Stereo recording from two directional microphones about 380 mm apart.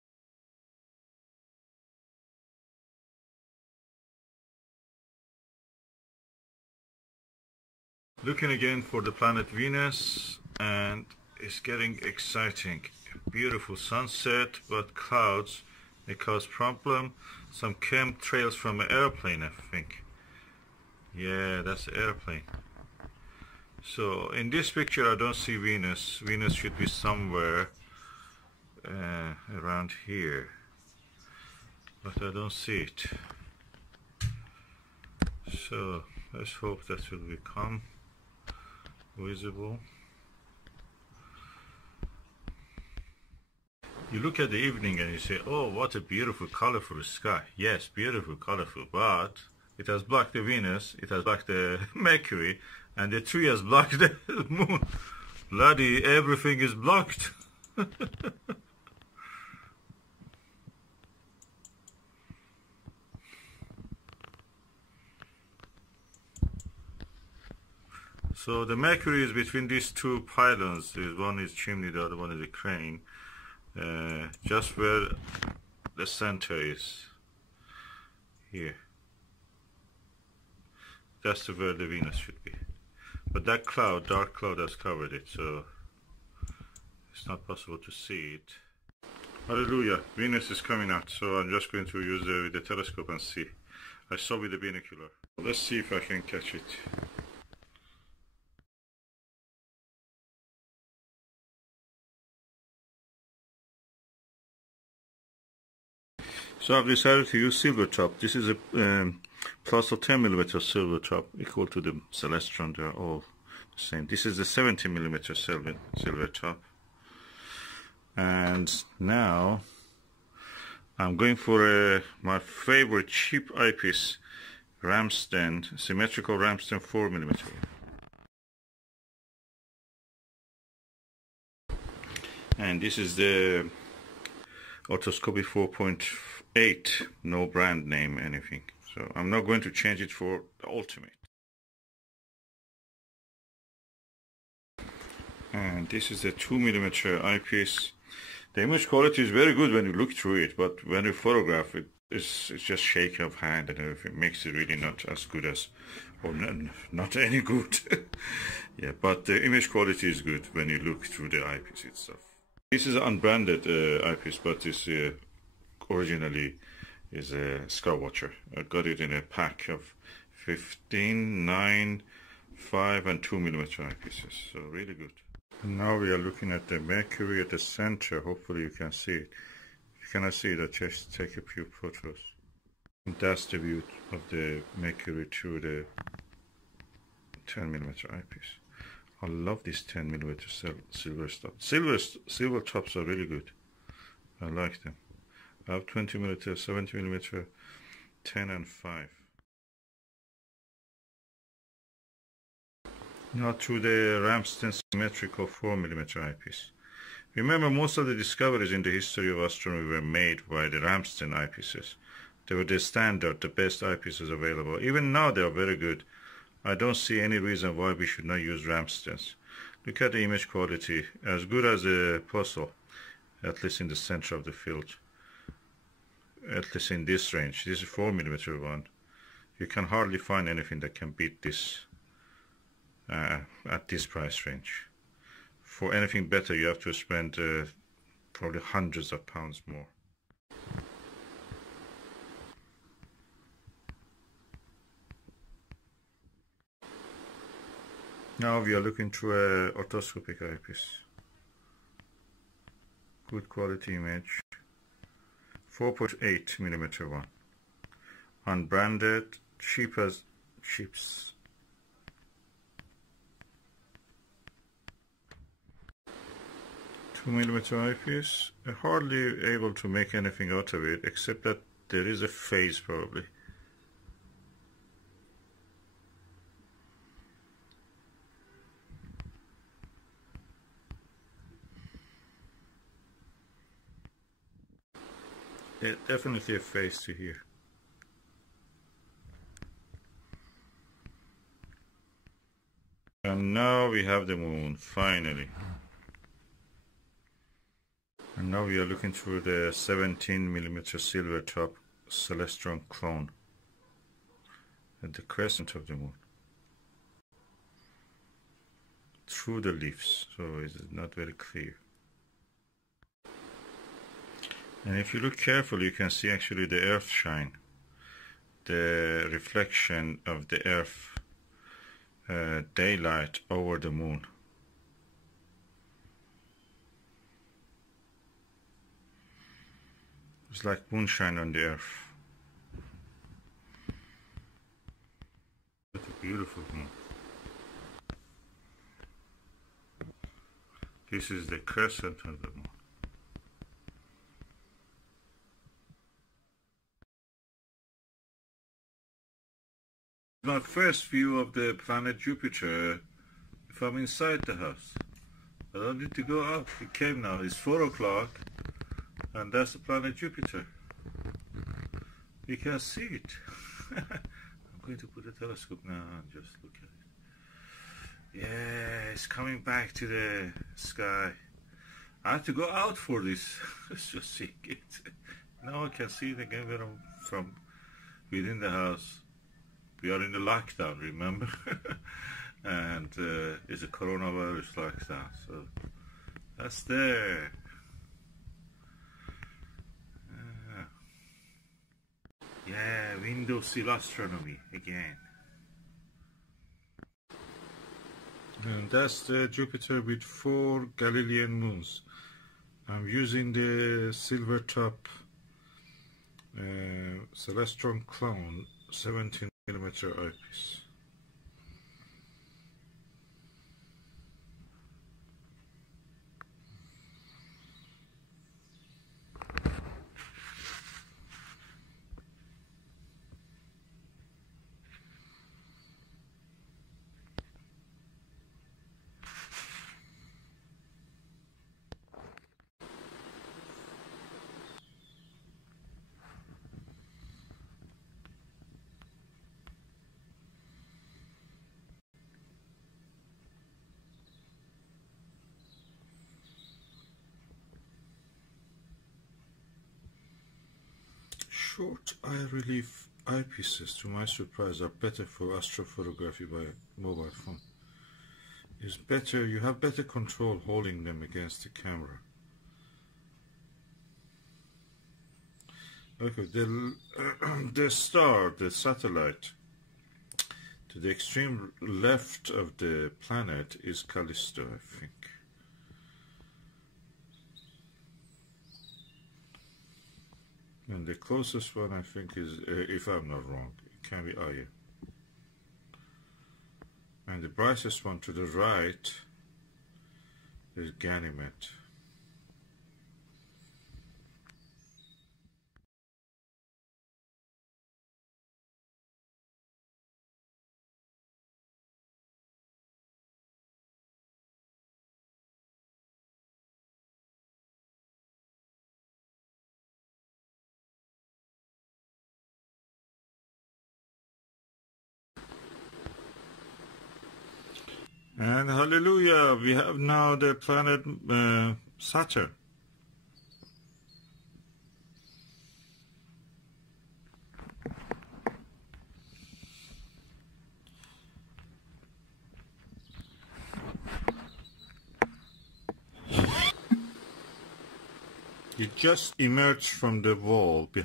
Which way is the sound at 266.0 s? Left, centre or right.
Right.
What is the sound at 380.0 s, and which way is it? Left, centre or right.
Speech, centre.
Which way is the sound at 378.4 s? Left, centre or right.
Centre.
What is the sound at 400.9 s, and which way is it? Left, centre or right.
Speech, centre.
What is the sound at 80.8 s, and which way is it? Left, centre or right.
Speech, centre.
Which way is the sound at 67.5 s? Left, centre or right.
Left.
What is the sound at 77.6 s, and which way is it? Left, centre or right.
Snort, centre.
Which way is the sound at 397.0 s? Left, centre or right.
Left.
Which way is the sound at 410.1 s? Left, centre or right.
Centre.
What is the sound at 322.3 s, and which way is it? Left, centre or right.
Speech, centre.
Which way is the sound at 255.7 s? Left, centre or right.
Centre.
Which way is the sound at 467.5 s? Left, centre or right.
Left.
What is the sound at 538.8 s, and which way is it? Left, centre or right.
Speech, centre.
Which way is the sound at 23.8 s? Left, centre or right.
Centre.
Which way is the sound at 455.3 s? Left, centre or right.
Left.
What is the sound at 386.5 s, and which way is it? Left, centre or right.
Speech, centre.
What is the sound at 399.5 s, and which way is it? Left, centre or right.
Speech, centre.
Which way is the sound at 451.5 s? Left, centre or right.
Left.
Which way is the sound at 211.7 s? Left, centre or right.
Centre.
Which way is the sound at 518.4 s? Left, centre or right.
Centre.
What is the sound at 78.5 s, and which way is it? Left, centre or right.
Speech, centre.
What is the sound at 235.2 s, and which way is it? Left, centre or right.
Speech, centre.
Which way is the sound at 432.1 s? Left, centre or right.
Left.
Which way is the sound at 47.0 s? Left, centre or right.
Centre.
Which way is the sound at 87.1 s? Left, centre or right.
Centre.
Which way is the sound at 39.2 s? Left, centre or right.
Centre.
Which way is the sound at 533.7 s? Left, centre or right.
Left.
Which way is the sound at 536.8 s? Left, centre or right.
Left.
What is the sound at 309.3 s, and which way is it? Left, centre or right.
Speech, centre.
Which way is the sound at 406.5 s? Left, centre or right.
Centre.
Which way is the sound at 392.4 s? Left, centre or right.
Right.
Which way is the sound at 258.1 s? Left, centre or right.
Centre.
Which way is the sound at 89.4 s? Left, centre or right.
Centre.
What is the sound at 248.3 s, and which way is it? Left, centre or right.
Speech, centre.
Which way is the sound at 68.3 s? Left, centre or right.
Centre.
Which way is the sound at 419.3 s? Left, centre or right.
Left.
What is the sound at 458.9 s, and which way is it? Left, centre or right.
Speech, left.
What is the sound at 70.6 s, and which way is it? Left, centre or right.
Speech, centre.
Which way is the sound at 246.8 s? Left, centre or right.
Right.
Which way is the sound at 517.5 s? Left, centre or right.
Left.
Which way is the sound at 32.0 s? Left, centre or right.
Centre.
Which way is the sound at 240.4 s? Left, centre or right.
Right.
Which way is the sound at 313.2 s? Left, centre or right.
Right.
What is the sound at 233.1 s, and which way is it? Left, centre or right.
Speech, centre.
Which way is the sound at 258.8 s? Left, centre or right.
Centre.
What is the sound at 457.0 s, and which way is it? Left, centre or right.
Speech, left.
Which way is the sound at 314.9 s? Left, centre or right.
Centre.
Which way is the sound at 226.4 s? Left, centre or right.
Centre.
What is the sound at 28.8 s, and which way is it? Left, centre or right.
Speech, centre.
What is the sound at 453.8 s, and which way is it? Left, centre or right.
Speech, left.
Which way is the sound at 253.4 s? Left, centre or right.
Centre.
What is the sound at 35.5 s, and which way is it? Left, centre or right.
Speech, centre.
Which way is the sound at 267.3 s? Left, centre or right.
Centre.